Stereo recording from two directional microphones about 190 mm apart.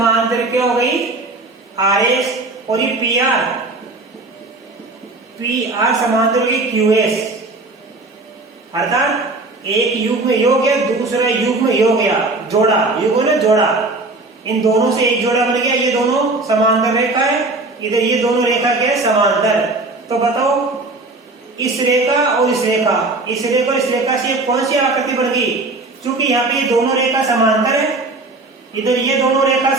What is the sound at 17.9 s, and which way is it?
A man's voice, 15° right (ahead or behind).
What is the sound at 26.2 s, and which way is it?
A man's voice, 20° right (ahead or behind).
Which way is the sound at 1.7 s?
15° right (ahead or behind).